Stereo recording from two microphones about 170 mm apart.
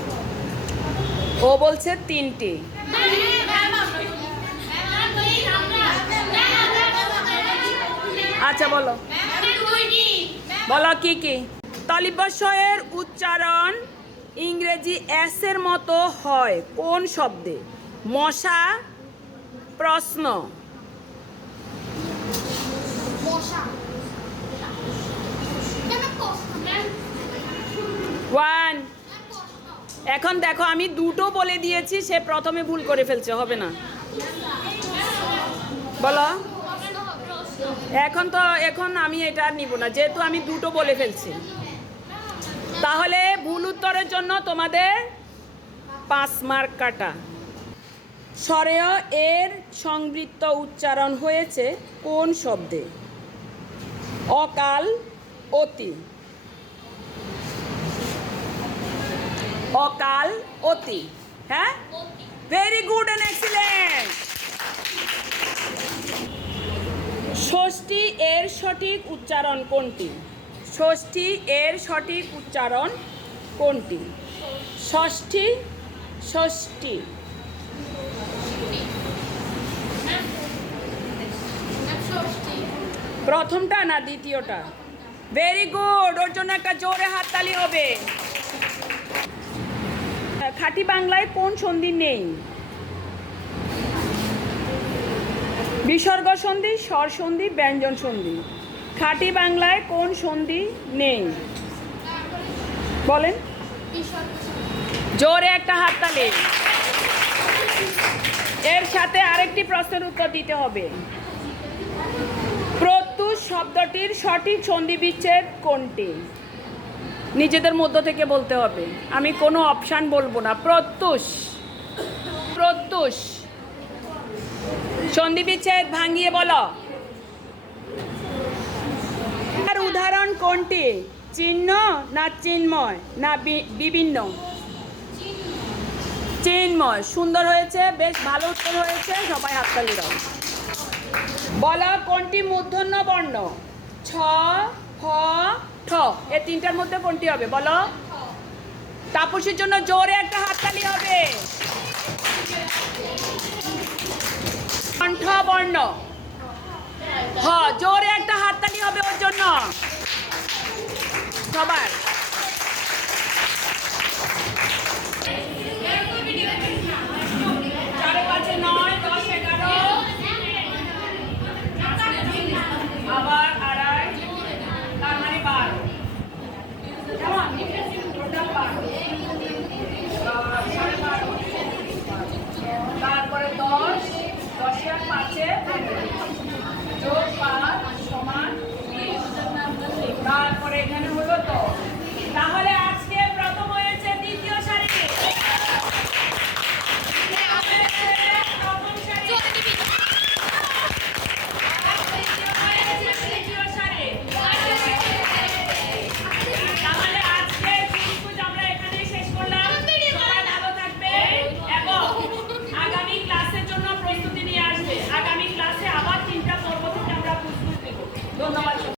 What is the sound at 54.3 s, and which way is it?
A woman's voice, 25° right (ahead or behind).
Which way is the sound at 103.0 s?
10° left (ahead or behind).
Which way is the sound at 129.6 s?
15° right (ahead or behind).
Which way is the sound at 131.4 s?
15° right (ahead or behind).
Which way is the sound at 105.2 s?
5° right (ahead or behind).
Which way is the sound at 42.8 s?
10° right (ahead or behind).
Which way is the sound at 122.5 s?
5° right (ahead or behind).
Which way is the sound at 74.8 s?
30° right (ahead or behind).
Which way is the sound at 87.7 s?
5° right (ahead or behind).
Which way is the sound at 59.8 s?
15° right (ahead or behind).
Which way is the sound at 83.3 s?
25° right (ahead or behind).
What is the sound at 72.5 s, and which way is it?
A woman's voice, 25° right (ahead or behind).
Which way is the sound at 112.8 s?
15° left (ahead or behind).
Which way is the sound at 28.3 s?
10° right (ahead or behind).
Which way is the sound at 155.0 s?
5° right (ahead or behind).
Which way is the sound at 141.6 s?
20° right (ahead or behind).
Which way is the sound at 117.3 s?
5° right (ahead or behind).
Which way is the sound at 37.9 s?
10° right (ahead or behind).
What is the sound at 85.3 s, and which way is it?
A woman's voice, 10° right (ahead or behind).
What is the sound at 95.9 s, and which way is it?
A woman's voice, 15° left (ahead or behind).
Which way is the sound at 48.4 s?
25° right (ahead or behind).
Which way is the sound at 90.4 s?
15° left (ahead or behind).